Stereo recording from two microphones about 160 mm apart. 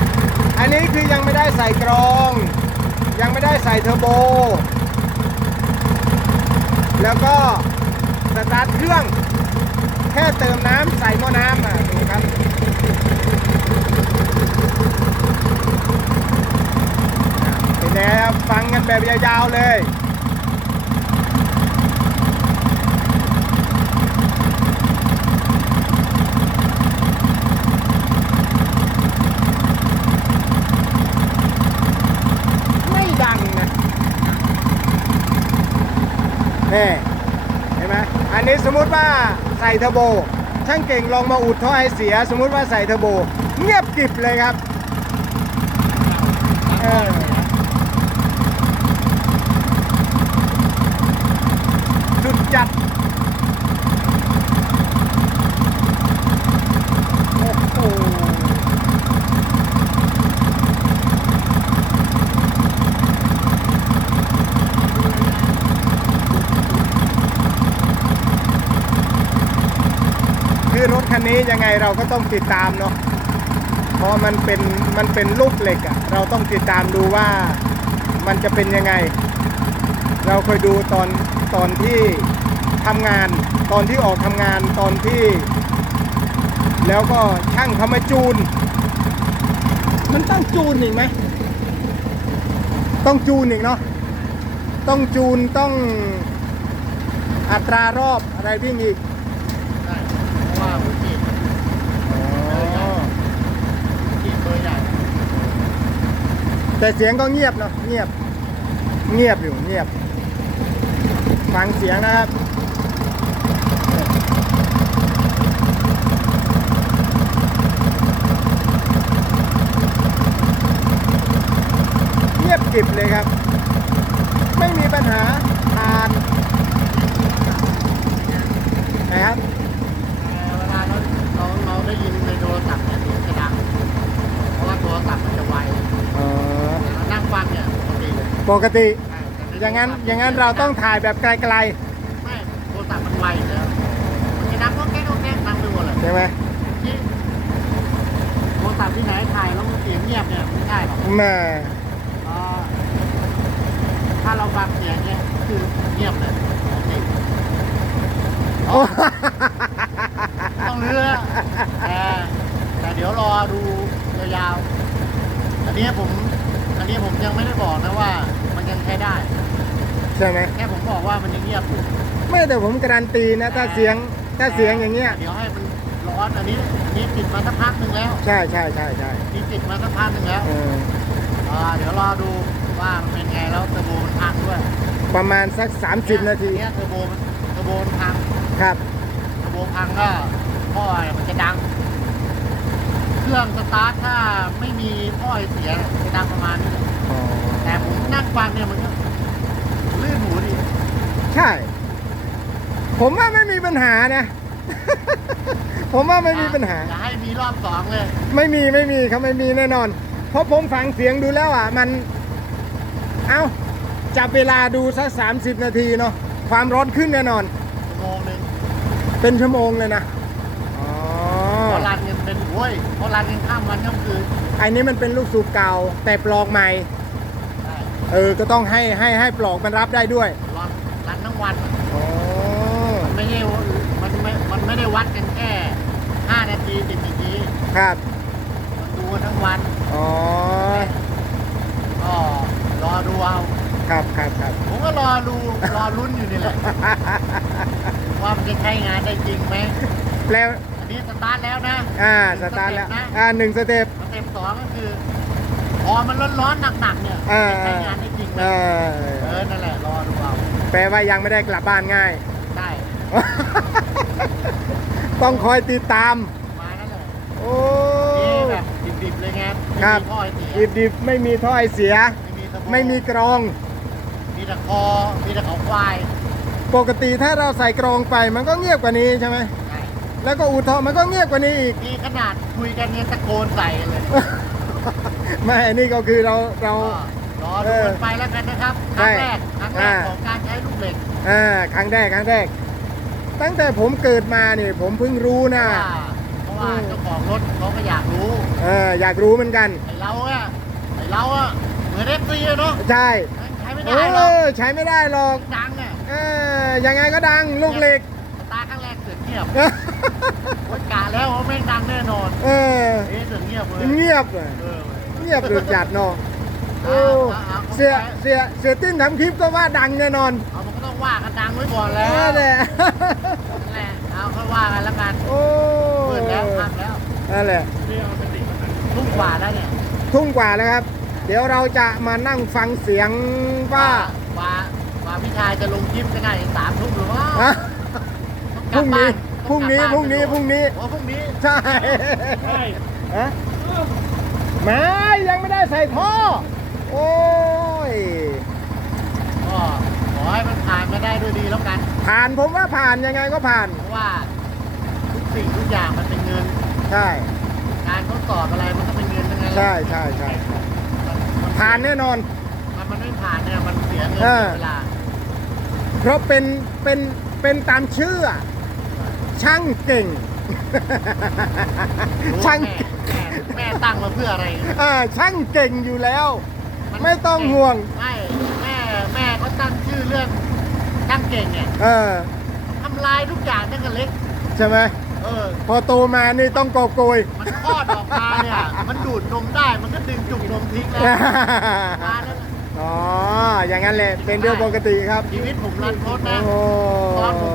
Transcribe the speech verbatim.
อันนี้คือยังไม่ได้ใส่กรองยังไม่ได้ใส่เทอร์โบแล้วก็สตาร์ทเครื่องแค่เติมน้ำใส่หม้อน้ำอ่ะดูครับเป็นไงครับฟังกันแบบยาวๆเลยไม่ดังนะนี่เห็นไหมอันนี้สมมุติว่าใส่เทอร์โบช่างเก่งลองมาอุดท่อไอเสียสมมุติว่าใส่เทอร์โบเงียบกริบเลยครับเออสุดจัดโอ้โหคือรถคันนี้ยังไงเราก็ต้องติดตามเนาะเพราะมันเป็นมันเป็นลูกเหล็กอะเราต้องติดตามดูว่ามันจะเป็นยังไงเราเคยดูตอนตอนที่ทำงานตอนที่ออกทำงานตอนที่แล้วก็ช่างเขามาจูนมันต้องจูนอีกไหมต้องจูนอีกเนาะต้องจูนต้องอัตรารอบอะไรวิ่งอีกว่าพื้นที่เบอร์ใหญ่แต่เสียงก็เงียบเนาะเงียบเงียบอยู่เงียบฟังเสียงนะครับเงียบกริบเลยครับไม่มีปัญหาผ่านนะครับเวลาเราเราเราได้ยินในโทรศัพท์เนี่ยเสียงจะดังเพราะว่าโทรศัพท์มันจะไวเรานั่งฟังเนี่ยปกติปกติอย่างนั้นอย่างนั้นเราต้องถ่ายแบบไกลๆไม่โทรศัพท์มันไวแล้วจะดังก็แค่ก็แค่ดังไปหมดเลยใช่ไหมที่โทรศัพท์ที่ไหนถ่ายแล้วเสียงเงียบเนี่ยไม่ได้หรอกแม่ถ้าเราฟังเสียงเนี่ยคือเงียบเลยต้องเลือกแต่แต่เดี๋ยวรอดูยาวๆอันนี้ผมอันนี้ผมยังไม่ได้บอกนะว่ามันยังใช้ได้ใช่ไหมแค่ผมบอกว่ามันยังเงียบอยู่ไม่แต่ผมการันตีนะถ้าเสียงถ้าเสียงอย่างเงี้ยเดี๋ยวให้มันร้อนอันนี้อันนี้ติดมาสักพักหนึ่งแล้วใช่ใช่ใช่ใช่นี่ติดมาสักพักหนึ่งแล้วอ่าเดี๋ยวรอดูว่ามันเป็นไงแล้วเทอร์โบมันพังด้วยประมาณสักสามสิบนาทีเนี่ยเทอร์โบเทอร์โบมันพังครับเทอร์โบพังก็ท่อมันจะดังเครื่องสตาร์ทถ้าไม่มีท่อเสียจะดังประมาณนี้แต่ผมนั่งฟังเนี่ยมันก็ลื่นหูดีใช่ผมว่าไม่มีปัญหานะ ผมว่าไม่มีปัญหาจะให้มีรอบสองเลยไม่มีไม่มีเขาไม่มีแน่นอนเพราะผมฟังเสียงดูแล้วอ่ะมันเอ้าจับเวลาดูสักสามสิบนาทีเนาะความร้อนขึ้นแน่นอนชั่วโมงนึงเป็นชั่วโมงเลยนะอ๋อเขารันกันเป็นโว้ยเขารันกันข้ามวันข้ามคืนไอ้นี้มันเป็นลูกสูบเก่าแต่ปลอกใหม่เออก็ต้องให้ให้ให้ปลอกมันรับได้ด้วยรันรันทั้งวันอ๋อไม่ใช่มันไม่มันไม่ได้วัดกันแค่ห้านาทีสิบนาทีครับมันดูทั้งวันอ๋อก็รอดูเอาครับครับครับผมก็รอดูรอลุ้นอยู่นี่แหละว่ามันจะใช้งานได้จริงไหมแล้วอันนี้สตาร์ทแล้วนะอ่าสตาร์ทแล้วอ่าหนึ่งสเต็ปสเต็ปสองก็คือพอมันร้อนๆหนักๆเนี่ยจะใช้งานได้จริงไหมเออนั่นแหละรอดูเอาแปลว่ายังไม่ได้กลับบ้านง่ายใช่ต้องคอยติดตามมานั่นแหละโอ้แบบดิบๆเลยไงครับดิบๆไม่มีท่อไอเสียไม่มีกรองมีแต่คอมีแต่เขาควายปกติถ้าเราใส่กรองไปมันก็เงียบกว่านี้ใช่ไหมใช่แล้วก็อู่ท่อมันก็เงียบกว่านี้อีกมีขนาดคุยกันเนี่ยตะโกนใส่เลยไม่อันนี้ก็คือเราเรารอดูกันไปแล้วกันนะครับครั้งแรกครั้งแรกของการใช้ลูกเหล็กอ่าครั้งแรกครั้งแรกตั้งแต่ผมเกิดมาเนี่ยผมเพิ่งรู้นะเพราะว่าเจ้าของรถเขาก็อยากรู้เอออยากรู้เหมือนกันไอเราอะไอเราอะเหมือนเอฟซีเนาะใช่ใช้ไม่ได้หรอกใช้ไม่ได้หรอกดังอะเออยังไงก็ดังลูกเหล็กสตาร์ทครั้งแรกเกิดเงียบวันกาแล้วเขาไม่ดังแน่นอนเออเอ๊ะเกิดเงียบเลยเงียบเลยเงียบเลยจัดเนาะโอ้เสียเสียเสียติ้นทำคลิปก็ว่าดังแน่นอนเอามันก็ต้องว่ากันดังไว้ก่อนแล้วนั่นแหละนั่นแหละเอาค่อยว่ากันแล้วกันโอ้เปิดแล้วทำแล้วนั่นแหละทุ่งกว่าแล้วเนี่ยทุ่งกว่าแล้วครับเดี๋ยวเราจะมานั่งฟังเสียงว่าว่าว่าพี่ชายจะลงคลิปกันได้สามทุ่มหรือว่าพรุ่งนี้พรุ่งนี้พรุ่งนี้พรุ่งนี้โอ้พรุ่งนี้ใช่ใช่ฮะไม่ยังไม่ได้ใส่ท่อโอ้ยก็ขอให้มันผ่านมาได้ด้วยดีแล้วกันผ่านผมว่าผ่านยังไงก็ผ่านเพราะว่าทุกสิ่งทุกอย่างมันเป็นเงินใช่การทดสอบอะไรมันก็เป็นเงินทั้งนั้นใช่ใช่ใช่ผ่านแน่นอนมันมันไม่ผ่านเนี่ยมันเสียเงินเวลาเพราะเป็นเป็นเป็นตามชื่อช่างเก่งช่างแม่ตั้งมาเพื่ออะไรอ่าช่างเก่งอยู่แล้วไม่ต้องห่วงไม่แม่แม่ก็ตั้งชื่อเรื่องช่างเก่งเนี่ยเออทำลายทุกอย่างตั้งแต่เล็กใช่ไหมเออพอโตมานี่ต้องกอบโกยมันคลอดออกมาเนี่ยมันดูดนมได้มันก็ดึงจุกนมทิ้งแล้วมาแล้วอ๋ออย่างนั้นแหละเป็นเรื่องปกติครับชีวิตผมรันทดนะตอนผม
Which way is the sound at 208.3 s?
20° left (ahead or behind).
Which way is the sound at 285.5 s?
30° left (ahead or behind).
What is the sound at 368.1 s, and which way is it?
Vehicle, 30° left (ahead or behind).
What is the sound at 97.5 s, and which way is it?
Speech, 25° left (ahead or behind).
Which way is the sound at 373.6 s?
Centre (ahead or behind).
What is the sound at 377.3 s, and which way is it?
Speech, 5° left (ahead or behind).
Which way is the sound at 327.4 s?
20° left (ahead or behind).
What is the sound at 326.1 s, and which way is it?
Speech, 5° left (ahead or behind).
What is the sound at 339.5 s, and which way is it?
Speech, 35° left (ahead or behind).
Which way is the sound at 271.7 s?
20° left (ahead or behind).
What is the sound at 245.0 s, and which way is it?
Speech, 5° left (ahead or behind).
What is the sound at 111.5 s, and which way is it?
Speech, 25° left (ahead or behind).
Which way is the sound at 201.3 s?
25° left (ahead or behind).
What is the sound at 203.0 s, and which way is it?
Speech, 20° left (ahead or behind).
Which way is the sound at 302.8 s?
25° left (ahead or behind).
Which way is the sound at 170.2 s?
20° left (ahead or behind).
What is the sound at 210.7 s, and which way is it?
Speech, centre (ahead or behind).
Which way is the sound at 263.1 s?
25° left (ahead or behind).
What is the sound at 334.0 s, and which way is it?
Speech, centre (ahead or behind).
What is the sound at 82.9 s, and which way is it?
Speech, 10° left (ahead or behind).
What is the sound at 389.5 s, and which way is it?
Speech, 5° left (ahead or behind).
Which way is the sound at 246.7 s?
20° left (ahead or behind).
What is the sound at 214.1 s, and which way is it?
Speech, 30° left (ahead or behind).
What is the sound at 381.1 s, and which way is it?
Speech, centre (ahead or behind).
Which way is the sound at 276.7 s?
30° left (ahead or behind).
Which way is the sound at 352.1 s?
20° left (ahead or behind).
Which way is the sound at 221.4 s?
20° left (ahead or behind).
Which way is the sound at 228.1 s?
30° left (ahead or behind).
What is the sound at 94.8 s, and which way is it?
Speech, 30° left (ahead or behind).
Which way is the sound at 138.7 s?
30° left (ahead or behind).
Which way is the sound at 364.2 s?
20° left (ahead or behind).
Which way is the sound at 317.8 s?
25° left (ahead or behind).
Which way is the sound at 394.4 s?
5° left (ahead or behind).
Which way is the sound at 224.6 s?
25° left (ahead or behind).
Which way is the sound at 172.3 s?
30° left (ahead or behind).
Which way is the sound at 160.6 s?
5° left (ahead or behind).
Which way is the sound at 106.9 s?
25° left (ahead or behind).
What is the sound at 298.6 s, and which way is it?
Speech, 25° left (ahead or behind).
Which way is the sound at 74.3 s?
15° left (ahead or behind).